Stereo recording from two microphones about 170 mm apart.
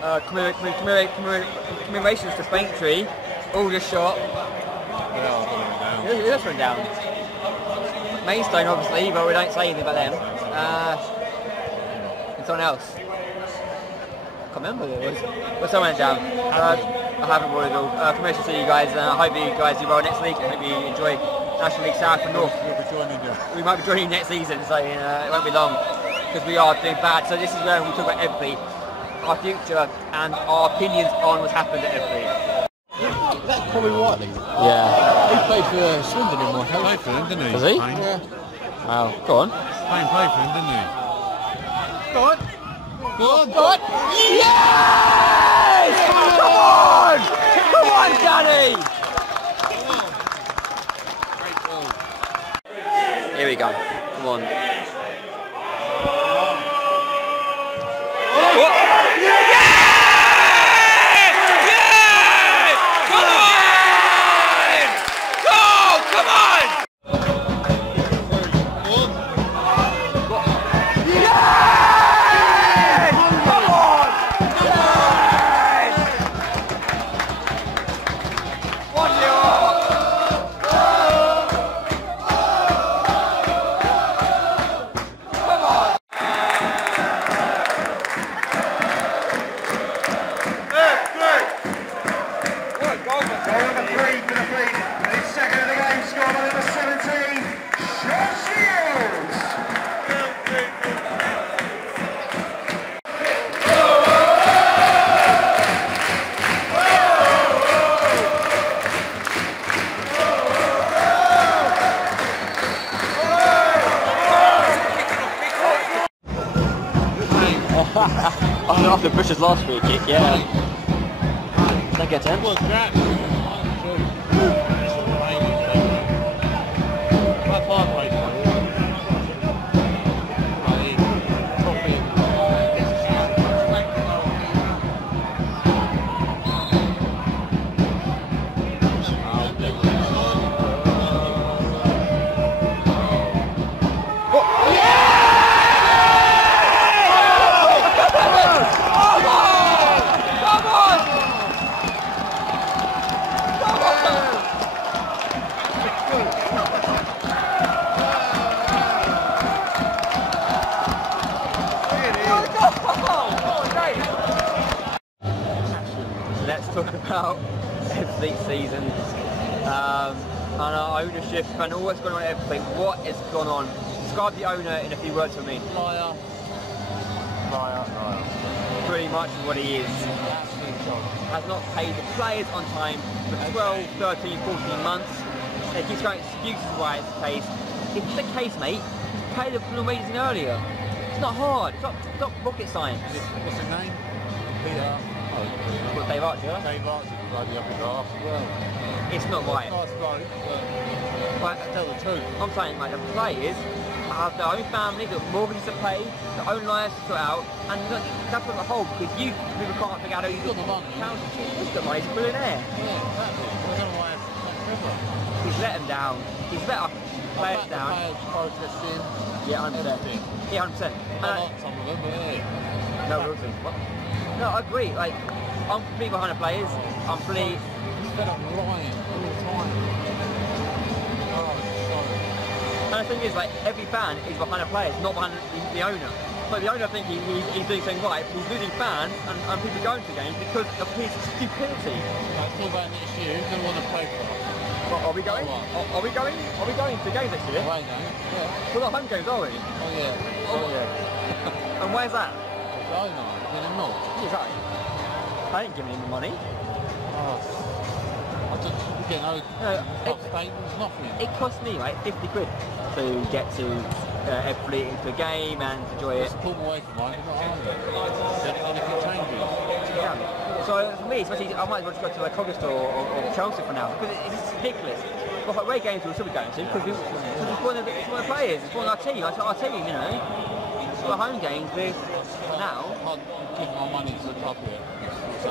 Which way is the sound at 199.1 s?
Centre (ahead or behind).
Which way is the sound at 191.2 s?
Centre (ahead or behind).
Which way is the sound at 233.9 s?
5° left (ahead or behind).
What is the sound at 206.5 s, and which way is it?
Speech, centre (ahead or behind).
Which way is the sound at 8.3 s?
Centre (ahead or behind).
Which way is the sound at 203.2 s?
Centre (ahead or behind).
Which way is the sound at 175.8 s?
40° right (ahead or behind).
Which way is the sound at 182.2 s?
Centre (ahead or behind).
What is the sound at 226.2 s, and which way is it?
Speech, centre (ahead or behind).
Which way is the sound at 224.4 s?
10° left (ahead or behind).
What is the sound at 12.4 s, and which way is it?
Speech, centre (ahead or behind).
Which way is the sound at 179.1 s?
Centre (ahead or behind).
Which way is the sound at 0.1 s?
Centre (ahead or behind).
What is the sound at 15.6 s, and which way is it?
A man's voice, 5° right (ahead or behind).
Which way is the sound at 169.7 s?
Centre (ahead or behind).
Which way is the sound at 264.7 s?
5° left (ahead or behind).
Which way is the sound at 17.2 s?
Centre (ahead or behind).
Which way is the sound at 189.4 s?
5° right (ahead or behind).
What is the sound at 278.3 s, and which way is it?
Speech, 5° left (ahead or behind).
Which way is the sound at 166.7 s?
Centre (ahead or behind).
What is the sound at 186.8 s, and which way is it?
Speech, centre (ahead or behind).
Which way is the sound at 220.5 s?
5° left (ahead or behind).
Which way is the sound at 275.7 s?
5° left (ahead or behind).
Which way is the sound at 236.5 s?
Centre (ahead or behind).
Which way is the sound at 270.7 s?
15° left (ahead or behind).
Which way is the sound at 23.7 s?
Centre (ahead or behind).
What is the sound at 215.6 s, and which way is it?
Speech, centre (ahead or behind).